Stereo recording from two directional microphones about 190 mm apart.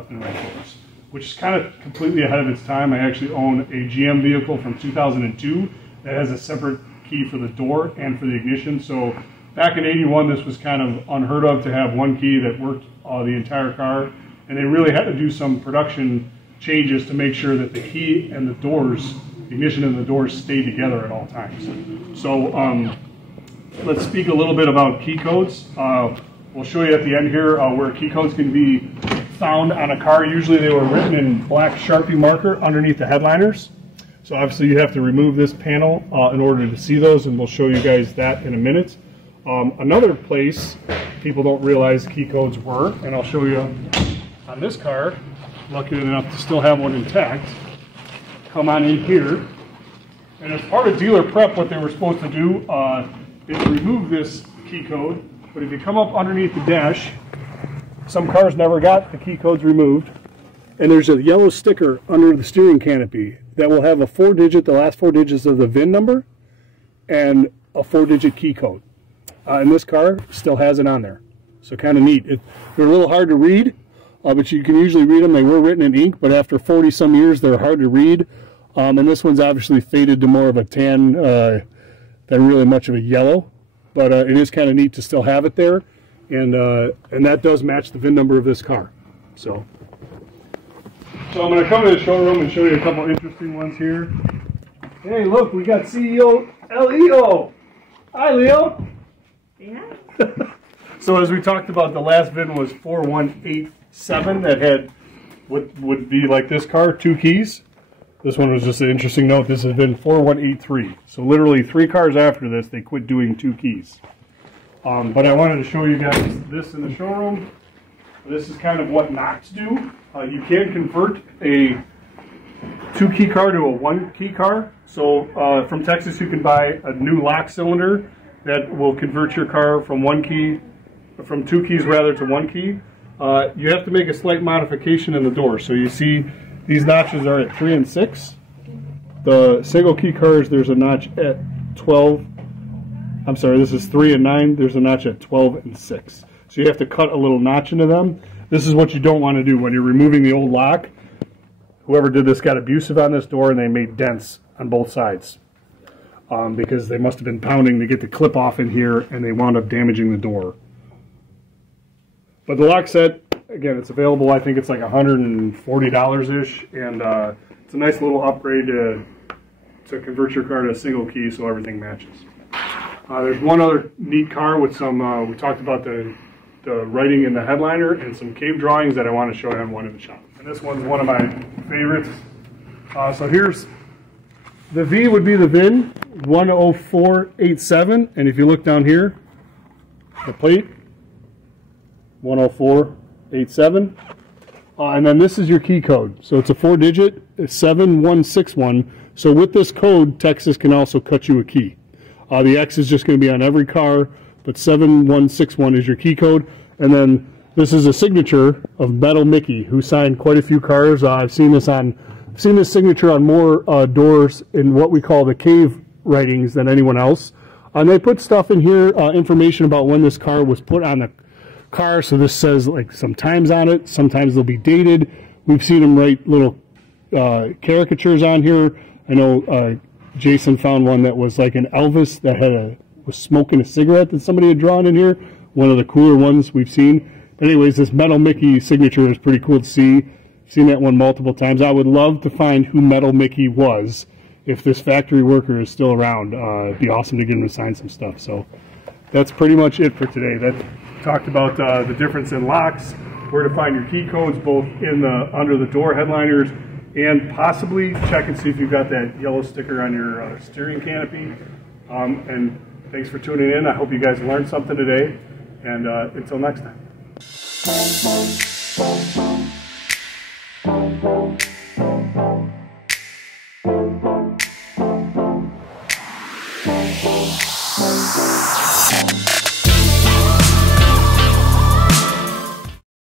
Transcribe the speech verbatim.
in my course, which is kind of completely ahead of its time. I actually own a G M vehicle from two thousand two that has a separate key for the door and for the ignition. So back in eighty-one, this was kind of unheard of to have one key that worked uh, the entire car, and they really had to do some production changes to make sure that the key and the doors, the ignition and the doors, stay together at all times. So um, let's speak a little bit about key codes. Uh, we'll show you at the end here uh, where key codes can be found on a car. Usually they were written in black Sharpie marker underneath the headliners. So obviously you have to remove this panel uh, in order to see those, and we'll show you guys that in a minute. Um, another place people don't realize key codes were, and I'll show you on this car, lucky enough to still have one intact. Come on in here, and as part of dealer prep, what they were supposed to do uh, is remove this key code, but if you come up underneath the dash, some cars never got the key codes removed, and there's a yellow sticker under the steering canopy that will have a four digit, the last four digits of the V I N number, and a four digit key code. Uh, and this car still has it on there, so kind of neat. It, they're a little hard to read, uh, but you can usually read them. They were written in ink, but after forty some years they're hard to read. Um, and this one's obviously faded to more of a tan uh, than really much of a yellow, but uh, it is kind of neat to still have it there, and uh, and that does match the V I N number of this car. So, so I'm going to come to the showroom and show you a couple interesting ones here. Hey, look, we got C E O Leo. Hi, Leo. Yeah. So as we talked about, the last V I N was four one eight seven that had what would be like this car, two keys. This one was just an interesting note. This has been four one eight three. So literally three cars after this, they quit doing two keys. Um, but I wanted to show you guys this in the showroom. This is kind of what Knox do. Uh, you can convert a two key car to a one key car. So uh, from Texas, you can buy a new lock cylinder that will convert your car from one key, from two keys rather, to one key. Uh, you have to make a slight modification in the door. So you see these notches are at three and six. The single key cars, there's a notch at twelve. I'm sorry, this is three and nine. There's a notch at twelve and six. So you have to cut a little notch into them. This is what you don't want to do when you're removing the old lock. Whoever did this got abusive on this door, and they made dents on both sides. Um, because they must have been pounding to get the clip off in here, and they wound up damaging the door. But the lock set, again, it's available. I think it's like one hundred forty dollars-ish, and uh, it's a nice little upgrade to, to convert your car to a single key so everything matches. Uh, there's one other neat car with some, uh, we talked about the, the writing in the headliner and some cave drawings that I want to show you on one in the shop. And this one's one of my favorites. Uh, so here's, the V would be the V I N, one oh four eight seven, and if you look down here, the plate, one oh four eight seven, uh, and then this is your key code. So it's a four digit, it's seven one six one, so with this code, Texas can also cut you a key. Uh, the X is just going to be on every car, but seven one six one is your key code, and then this is a signature of Metal Mickey, who signed quite a few cars. Uh, I've seen this on I've seen this signature on more uh, doors in what we call the cave writings than anyone else. And they put stuff in here, uh, information about when this car was put on the car. So this says like some times on it. Sometimes they'll be dated. We've seen them write little uh, caricatures on here. I know uh, Jason found one that was like an Elvis that had a was smoking a cigarette that somebody had drawn in here. One of the cooler ones we've seen. But anyways, this Metal Mickey signature is pretty cool to see. Seen that one multiple times. I would love to find who Metal Mickey was. If this factory worker is still around, uh, it'd be awesome to get him to sign some stuff. So that's pretty much it for today. That talked about uh, the difference in locks, where to find your key codes, both in the under the door headliners, and possibly check and see if you've got that yellow sticker on your uh, steering canopy. Um, and thanks for tuning in. I hope you guys learned something today. And uh, until next time.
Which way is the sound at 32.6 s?
65° right (ahead or behind).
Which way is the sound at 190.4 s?
35° left (ahead or behind).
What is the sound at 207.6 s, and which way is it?
A man's voice, 30° left (ahead or behind).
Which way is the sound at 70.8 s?
65° right (ahead or behind).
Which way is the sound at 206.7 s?
15° left (ahead or behind).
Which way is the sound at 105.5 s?
30° left (ahead or behind).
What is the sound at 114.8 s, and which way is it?
Speech, 50° left (ahead or behind).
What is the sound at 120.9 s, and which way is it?
Speech, 10° left (ahead or behind).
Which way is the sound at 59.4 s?
25° right (ahead or behind).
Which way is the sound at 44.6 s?
5° right (ahead or behind).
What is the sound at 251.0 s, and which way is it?
A man's voice, 10° left (ahead or behind).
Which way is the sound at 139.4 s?
40° left (ahead or behind).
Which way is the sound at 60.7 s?
70° right (ahead or behind).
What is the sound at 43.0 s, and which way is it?
Speech, 15° right (ahead or behind).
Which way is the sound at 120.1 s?
20° left (ahead or behind).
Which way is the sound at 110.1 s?
25° left (ahead or behind).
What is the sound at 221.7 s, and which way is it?
Speech, 55° left (ahead or behind).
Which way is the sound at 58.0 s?
Centre (ahead or behind).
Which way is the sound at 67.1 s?
70° right (ahead or behind).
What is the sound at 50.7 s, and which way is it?
Speech, centre (ahead or behind).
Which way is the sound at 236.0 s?
40° left (ahead or behind).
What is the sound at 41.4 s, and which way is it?
Speech, 45° right (ahead or behind).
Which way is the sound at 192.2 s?
25° left (ahead or behind).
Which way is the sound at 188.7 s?
70° left (ahead or behind).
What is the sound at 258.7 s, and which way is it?
A man's voice, 15° left (ahead or behind).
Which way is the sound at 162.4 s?
Centre (ahead or behind).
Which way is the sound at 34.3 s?
50° right (ahead or behind).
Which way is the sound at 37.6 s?
55° right (ahead or behind).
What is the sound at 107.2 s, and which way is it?
Speech, 55° left (ahead or behind).